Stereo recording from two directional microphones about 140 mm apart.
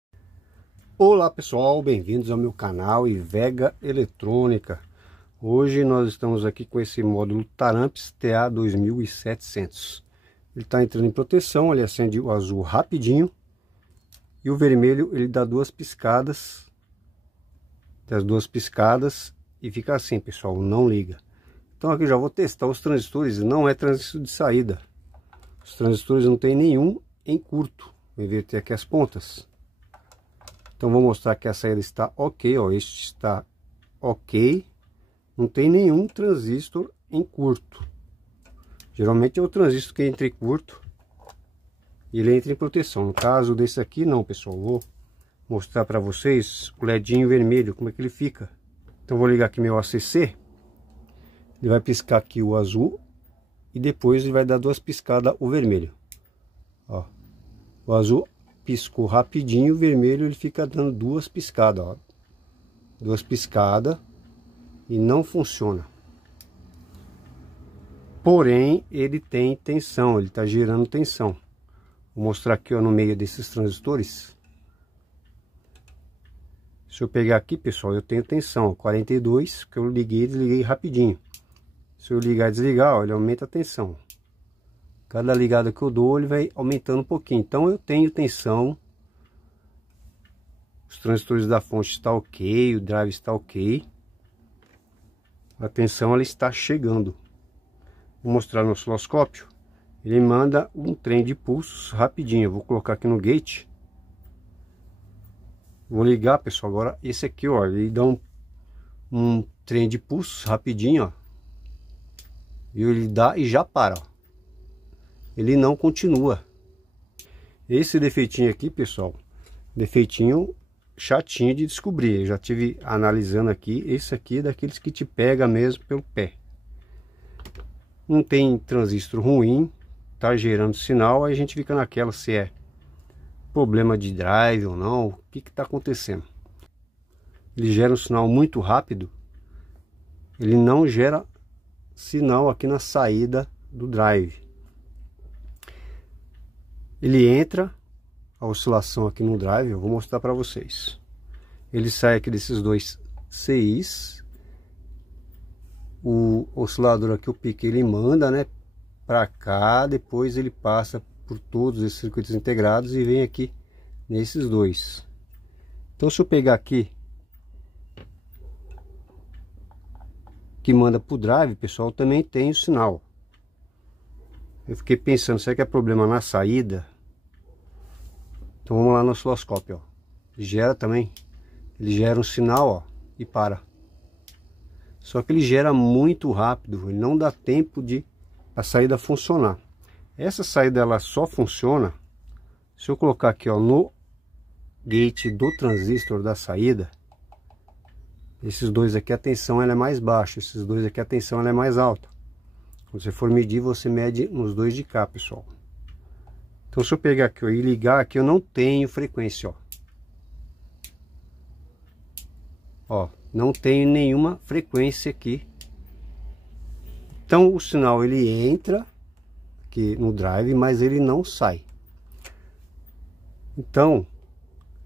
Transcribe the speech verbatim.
Olá pessoal, bem-vindos ao meu canal Ivega Eletrônica. Hoje nós estamos aqui com esse módulo Taramps T A dois mil e setecentos. Ele está entrando em proteção, ele acende o azul rapidinho e o vermelho ele dá duas piscadas, das duas piscadas e fica assim, pessoal, não liga. Então aqui já vou testar os transistores, não é transistor de saída. Os transistores não tem nenhum em curto. Vou inverter aqui as pontas. Então vou mostrar que a saída está ok, ó, este está ok, não tem nenhum transistor em curto. Geralmente é o transistor que entra em curto e ele entra em proteção. No caso desse aqui não, pessoal, vou mostrar para vocês o ledinho vermelho, como é que ele fica. Então vou ligar aqui meu A C C, ele vai piscar aqui o azul e depois ele vai dar duas piscadas o vermelho. Ó, o azul piscou rapidinho, o vermelho ele fica dando duas piscadas, ó. Duas piscadas e não funciona. Porém, ele tem tensão, ele está gerando tensão. Vou mostrar aqui, ó, no meio desses transistores. Se eu pegar aqui, pessoal, eu tenho tensão, ó, quarenta e dois, que eu liguei e desliguei rapidinho. Se eu ligar e desligar, ó, ele aumenta a tensão. Cada ligada que eu dou, ele vai aumentando um pouquinho. Então eu tenho tensão. Os transistores da fonte está ok, o drive está ok. A tensão ela está chegando. Vou mostrar no osciloscópio. Ele manda um trem de pulsos rapidinho. Eu vou colocar aqui no gate. Vou ligar, pessoal. Agora esse aqui, ó, ele dá um, um trem de pulsos rapidinho, ó. E ele dá e já para, ó. Ele não continua. Esse defeitinho aqui, pessoal, defeitinho chatinho de descobrir. Eu já tive analisando aqui. Esse aqui é daqueles que te pega mesmo pelo pé. Não tem transistor ruim, tá gerando sinal, aí a gente fica naquela se é problema de drive ou não, o que que tá acontecendo. Ele gera um sinal muito rápido, ele não gera sinal aqui na saída do drive. Ele entra, a oscilação aqui no drive, eu vou mostrar para vocês. Ele sai aqui desses dois C Is. O oscilador aqui, o pique, ele manda, né, para cá, depois ele passa por todos esses circuitos integrados e vem aqui nesses dois. Então se eu pegar aqui, que manda para o drive, pessoal, também tem o sinal. Eu fiquei pensando, será que é problema na saída? Então vamos lá no osciloscópio, ó. Ele gera também, ele gera um sinal, ó, e para. Só que ele gera muito rápido, ele não dá tempo de a saída funcionar. Essa saída ela só funciona se eu colocar aqui, ó, no gate do transistor da saída. Esses dois aqui a tensão ela é mais baixa, esses dois aqui a tensão ela é mais alta. Quando você for medir, você mede nos dois de cá, pessoal. Então se eu pegar aqui, ó, e ligar aqui, eu não tenho frequência, ó. Ó, não tenho nenhuma frequência aqui. Então o sinal ele entra aqui no drive, mas ele não sai. Então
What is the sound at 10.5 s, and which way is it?
Speech, 25° right (ahead or behind).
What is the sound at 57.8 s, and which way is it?
Speech, 40° right (ahead or behind).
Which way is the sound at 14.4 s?
15° right (ahead or behind).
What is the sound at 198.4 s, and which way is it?
Speech, 10° right (ahead or behind).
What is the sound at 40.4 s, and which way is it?
Speech, 20° left (ahead or behind).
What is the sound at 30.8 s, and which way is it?
Speech, 35° right (ahead or behind).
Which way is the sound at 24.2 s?
15° right (ahead or behind).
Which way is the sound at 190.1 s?
Centre (ahead or behind).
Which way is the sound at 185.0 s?
Centre (ahead or behind).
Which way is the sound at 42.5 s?
40° right (ahead or behind).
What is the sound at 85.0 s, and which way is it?
Speech, 15° right (ahead or behind).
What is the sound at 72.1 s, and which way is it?
Speech, centre (ahead or behind).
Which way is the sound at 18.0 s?
5° right (ahead or behind).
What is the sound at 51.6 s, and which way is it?
Speech, 50° right (ahead or behind).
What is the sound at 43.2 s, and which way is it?
Speech, 30° right (ahead or behind).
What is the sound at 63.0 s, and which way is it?
Speech, 40° right (ahead or behind).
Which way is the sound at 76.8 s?
Centre (ahead or behind).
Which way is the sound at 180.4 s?
5° left (ahead or behind).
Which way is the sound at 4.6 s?
25° right (ahead or behind).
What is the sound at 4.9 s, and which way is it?
Speech, 10° right (ahead or behind).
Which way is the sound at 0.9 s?
30° right (ahead or behind).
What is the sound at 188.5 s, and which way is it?
Speech, 40° right (ahead or behind).